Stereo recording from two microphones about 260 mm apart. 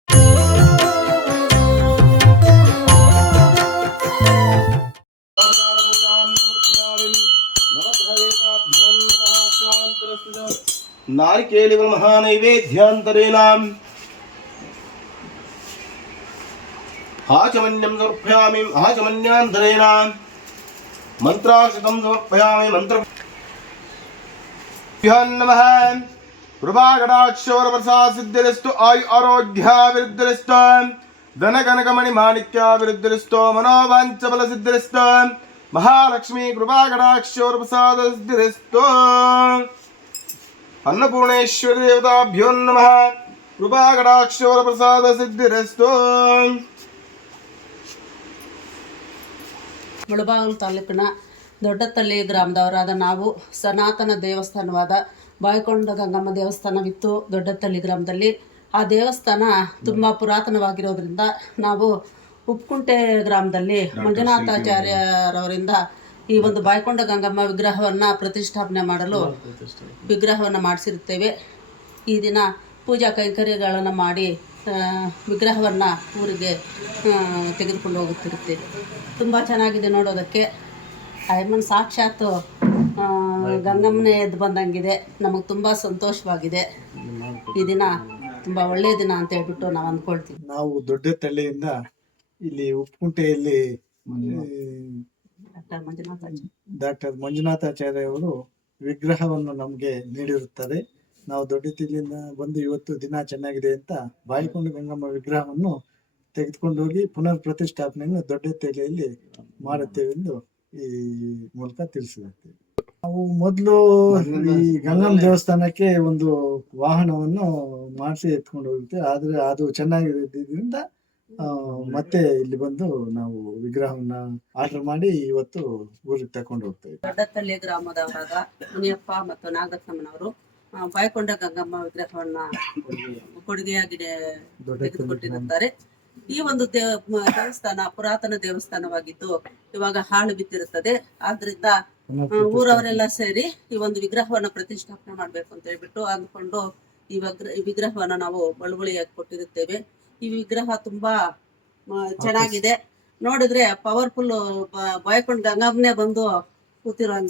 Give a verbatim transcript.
नारिकेल महानैवेद्यान्तरेणाम् आचमन्यं समर्पयामि आचमन्यान्तरेणां मन्त्राक्षतं समर्पयामि मन्त्र नमः कृपाकटाक्षवरप्रसाद सिद्धिरस्तु आयु आरोग्याभिवृद्धिरस्तु धनकनकमणिमाणिक्याभिवृद्धिरस्तु मनोवाञ्छफलसिद्धिरस्तु महालक्ष्मी कृपाकटाक्षवरप्रसाद सिद्धिरस्तु अन्नपूर्णेश्वरी देवताभ्यो नमः कृपाकटाक्षवरप्रसाद सिद्धिरस्तु ಮುಳಬಾಗಿಲು ತಾಲೂಕಿನ ದೊಡ್ಡತಳ್ಳಿ ಗ್ರಾಮದವರಾದ ನಾವು ಸನಾತನ ದೇವಸ್ಥಾನವಾದ ಬಾಯಿಕೊಂಡ ಗಂಗಮ್ಮ ದೇವಸ್ಥಾನವಿತ್ತು ದೊಡ್ಡತಳ್ಳಿ ಗ್ರಾಮದಲ್ಲಿ. ಆ ದೇವಸ್ಥಾನ ತುಂಬ ಪುರಾತನವಾಗಿರೋದ್ರಿಂದ ನಾವು ಉಪ್ಪುಕುಂಟೆ ಗ್ರಾಮದಲ್ಲಿ ಮಂಜುನಾಥಾಚಾರ್ಯರವರಿಂದ ಈ ಒಂದು ಬಾಯಿಕೊಂಡ ಗಂಗಮ್ಮ ವಿಗ್ರಹವನ್ನು ಪ್ರತಿಷ್ಠಾಪನೆ ಮಾಡಲು ವಿಗ್ರಹವನ್ನು ಮಾಡಿಸಿರುತ್ತೇವೆ. ಈ ದಿನ ಪೂಜಾ ಕೈಂಕರ್ಯಗಳನ್ನು ಮಾಡಿ ವಿಗ್ರಹವನ್ನು ಊರಿಗೆ ತೆಗೆದುಕೊಂಡು ಹೋಗುತ್ತಿರುತ್ತೇವೆ. ತುಂಬ ಚೆನ್ನಾಗಿದೆ ನೋಡೋದಕ್ಕೆ. ಅಯ್ಯಮ್ಮನ ಸಾಕ್ಷಾತ್ತು ಗಂಗಮ್ಮನೇ ಎದ್ದು ಬಂದಂಗಿದೆ. ನಮಗೆ ತುಂಬ ಸಂತೋಷವಾಗಿದೆ. ಈ ದಿನ ತುಂಬ ಒಳ್ಳೆಯ ದಿನ ಅಂತ ಹೇಳ್ಬಿಟ್ಟು ನಾವು ಅಂದ್ಕೊಳ್ತೀವಿ. ನಾವು ದೊಡ್ಡತಳ್ಳಿಯಿಂದ ಇಲ್ಲಿ ಉಪ್ಪುಕುಂಟೆಯಲ್ಲಿ ಡಾಕ್ಟರ್ ಮಂಜುನಾಥಾಚಾರ್ಯ ಅವರು ವಿಗ್ರಹವನ್ನು ನಮಗೆ ನೀಡಿರುತ್ತಾರೆ. ನಾವು ದೊಡ್ಡತಳ್ಳಿಯಿಂದ ಬಂದು ಇವತ್ತು ದಿನ ಚೆನ್ನಾಗಿದೆ ಅಂತ ಬಾಯಿಕೊಂಡ ಗಂಗಮ್ಮ ವಿಗ್ರಹವನ್ನು ತೆಗೆದುಕೊಂಡು ಹೋಗಿ ಪುನರ್ ಪ್ರತಿಷ್ಠಾಪನೆಯನ್ನು ದೊಡ್ಡತಳ್ಳಿಯಲ್ಲಿ ಮಾಡುತ್ತೇವೆ ಎಂದು ಈ ಮೂಲಕ ತಿಳಿಸಿರುತ್ತೇವೆ. ನಾವು ಮೊದಲು ಈ ಗಂಗಮ್ಮ ದೇವಸ್ಥಾನಕ್ಕೆ ಒಂದು ವಾಹನವನ್ನು ಮಾಡಿಸಿ ಎತ್ಕೊಂಡು ಹೋಗುತ್ತೇವೆ. ಆದ್ರೆ ಅದು ಚೆನ್ನಾಗಿರೋದ್ರಿಂದ ಮತ್ತೆ ಇಲ್ಲಿ ಬಂದು ನಾವು ವಿಗ್ರಹವನ್ನ ಆರ್ಡರ್ ಮಾಡಿ ಇವತ್ತು ಊರಿಗೆ ತಕೊಂಡು ಹೋಗ್ತೇವೆ. ದೊಡ್ಡತಳ್ಳಿ ಗ್ರಾಮದವರಾದ ಮುನಿಯಪ್ಪ ಮತ್ತು ನಾಗರತ್ನಮ್ಮನವರು ಬಾಯಿಕೊಂಡ ಗಂಗಮ್ಮ ವಿಗ್ರಹವನ್ನ ಕೊಡುಗೆಯಾಗಿ ತೆಗೆದುಕೊಟ್ಟಿರುತ್ತಾರೆ. ಈ ಒಂದು ದೇವ ದೇವಸ್ಥಾನ ಪುರಾತನ ದೇವಸ್ಥಾನವಾಗಿದ್ದು ಇವಾಗ ಹಾಳು ಬಿದ್ದಿರುತ್ತದೆ. ಆದ್ರಿಂದ ಊರವರೆಲ್ಲ ಸೇರಿ ಈ ಒಂದು ವಿಗ್ರಹವನ್ನ ಪ್ರತಿಷ್ಠಾಪನೆ ಮಾಡ್ಬೇಕು ಅಂತ ಹೇಳ್ಬಿಟ್ಟು ಅಂದ್ಕೊಂಡು ಈ ವಿಗ್ರಹವನ್ನ ನಾವು ಬಳುವಳಿಯಾಗಿ ಕೊಟ್ಟಿರುತ್ತೇವೆ. ಈ ವಿಗ್ರಹ ತುಂಬಾ ಚೆನ್ನಾಗಿದೆ. ನೋಡಿದ್ರೆ ಪವರ್ಫುಲ್ ಬಾಯಿಕೊಂಡ ಗಂಗಮ್ಮನೇ ಬಂದು ಕೂತಿರೋ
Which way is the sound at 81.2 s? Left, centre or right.
Centre.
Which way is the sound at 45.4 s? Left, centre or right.
Centre.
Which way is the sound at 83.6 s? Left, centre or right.
Centre.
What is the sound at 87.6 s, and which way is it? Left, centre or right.
Speech, centre.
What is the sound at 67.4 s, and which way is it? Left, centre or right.
Speech, centre.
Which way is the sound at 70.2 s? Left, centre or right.
Left.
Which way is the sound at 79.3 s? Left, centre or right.
Centre.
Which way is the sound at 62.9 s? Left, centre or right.
Centre.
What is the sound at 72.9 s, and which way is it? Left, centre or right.
Speech, centre.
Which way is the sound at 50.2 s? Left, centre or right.
Centre.